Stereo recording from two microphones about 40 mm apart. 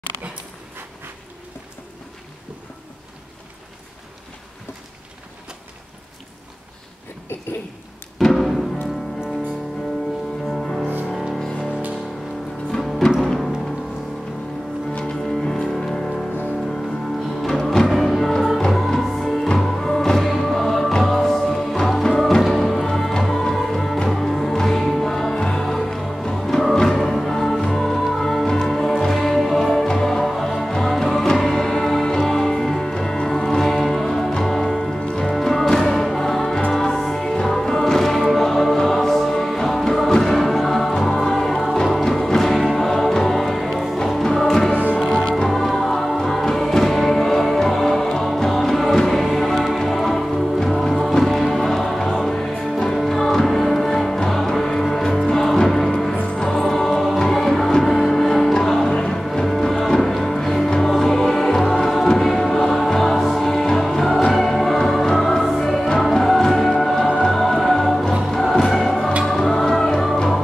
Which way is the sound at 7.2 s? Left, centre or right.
Left.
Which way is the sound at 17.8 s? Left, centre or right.
Centre.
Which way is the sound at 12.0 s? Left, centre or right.
Centre.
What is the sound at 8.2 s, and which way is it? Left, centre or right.
Music, centre.